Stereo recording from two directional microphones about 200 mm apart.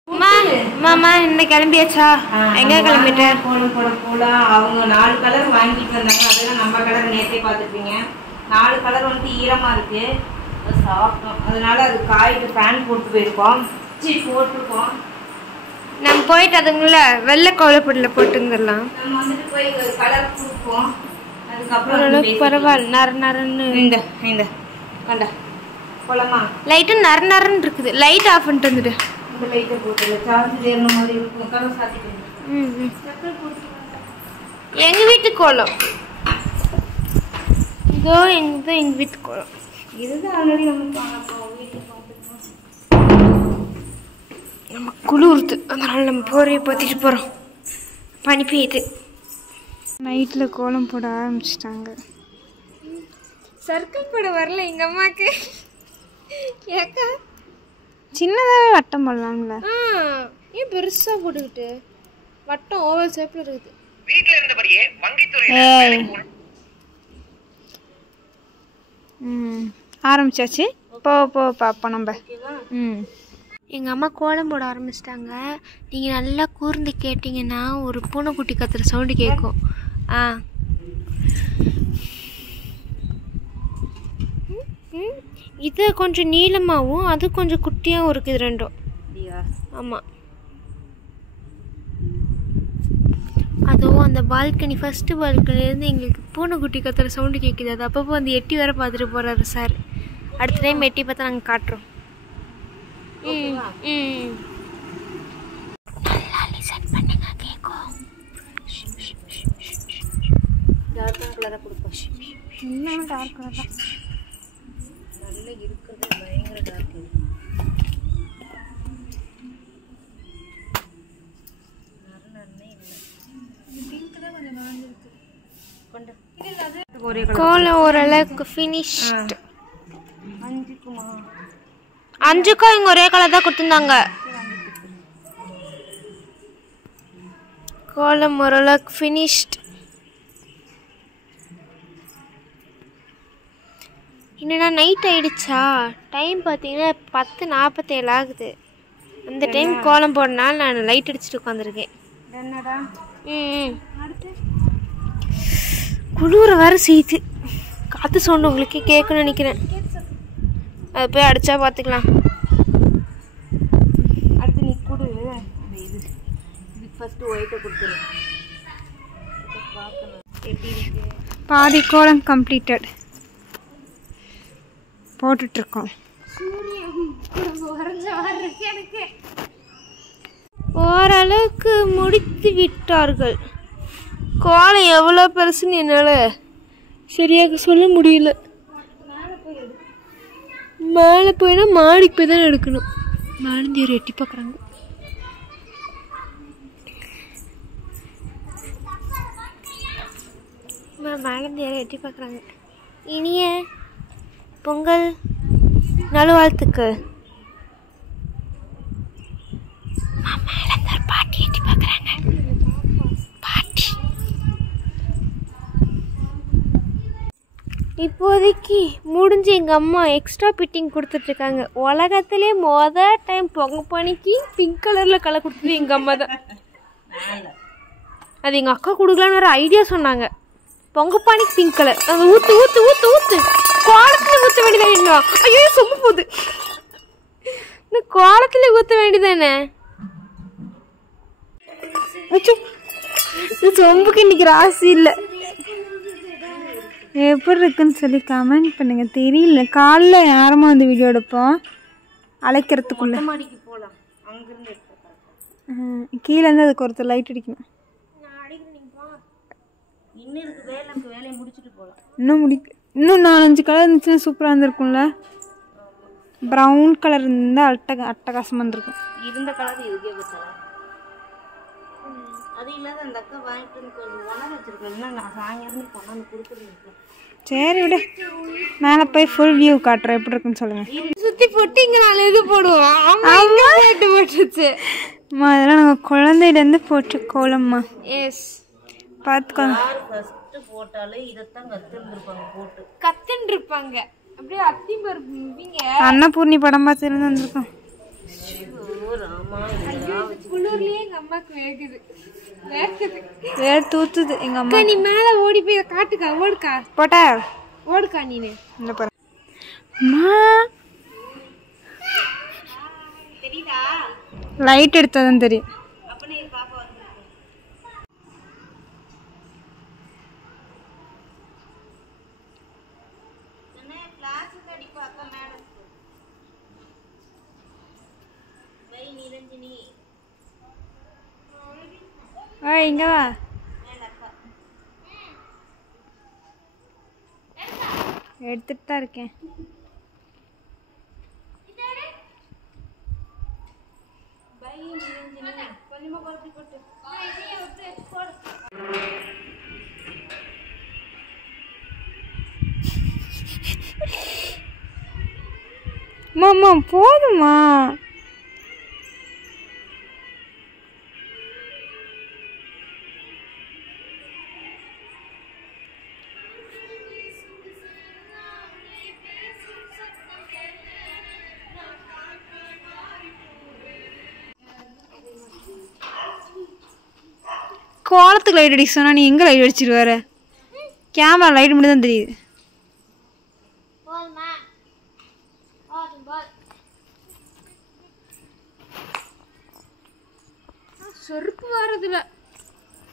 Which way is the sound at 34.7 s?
5° left (ahead or behind).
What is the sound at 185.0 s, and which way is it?
A woman's voice, 5° right (ahead or behind).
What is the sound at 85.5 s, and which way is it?
Speech, centre (ahead or behind).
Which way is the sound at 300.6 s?
35° right (ahead or behind).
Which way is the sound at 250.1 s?
30° left (ahead or behind).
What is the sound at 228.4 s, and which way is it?
A woman's voice, 5° left (ahead or behind).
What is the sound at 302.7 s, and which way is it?
A woman's voice, 50° right (ahead or behind).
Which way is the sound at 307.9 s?
50° right (ahead or behind).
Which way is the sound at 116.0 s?
40° left (ahead or behind).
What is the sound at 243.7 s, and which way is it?
Speech, 45° left (ahead or behind).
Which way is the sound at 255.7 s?
15° left (ahead or behind).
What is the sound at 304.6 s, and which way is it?
A woman's voice, 50° right (ahead or behind).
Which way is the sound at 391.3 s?
50° left (ahead or behind).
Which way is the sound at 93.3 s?
10° right (ahead or behind).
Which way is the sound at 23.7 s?
55° right (ahead or behind).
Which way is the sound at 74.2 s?
15° right (ahead or behind).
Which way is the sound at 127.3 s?
Centre (ahead or behind).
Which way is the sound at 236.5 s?
30° left (ahead or behind).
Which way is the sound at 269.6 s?
15° left (ahead or behind).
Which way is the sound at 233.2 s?
10° right (ahead or behind).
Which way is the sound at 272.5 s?
20° left (ahead or behind).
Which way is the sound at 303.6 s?
Centre (ahead or behind).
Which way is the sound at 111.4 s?
30° left (ahead or behind).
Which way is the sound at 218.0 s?
10° left (ahead or behind).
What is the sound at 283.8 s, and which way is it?
A child's voice, 50° right (ahead or behind).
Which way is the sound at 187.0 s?
30° right (ahead or behind).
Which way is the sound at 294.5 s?
15° right (ahead or behind).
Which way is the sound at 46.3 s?
Centre (ahead or behind).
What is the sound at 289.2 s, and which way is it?
A woman's voice, 10° left (ahead or behind).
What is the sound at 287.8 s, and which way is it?
A woman's voice, 55° right (ahead or behind).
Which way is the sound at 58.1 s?
Centre (ahead or behind).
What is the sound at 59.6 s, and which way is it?
Speech, 50° right (ahead or behind).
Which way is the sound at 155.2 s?
Centre (ahead or behind).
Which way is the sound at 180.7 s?
5° left (ahead or behind).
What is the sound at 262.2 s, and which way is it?
A woman's voice, 15° left (ahead or behind).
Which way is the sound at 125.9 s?
45° left (ahead or behind).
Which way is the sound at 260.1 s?
20° left (ahead or behind).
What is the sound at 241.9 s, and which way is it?
Music, 30° left (ahead or behind).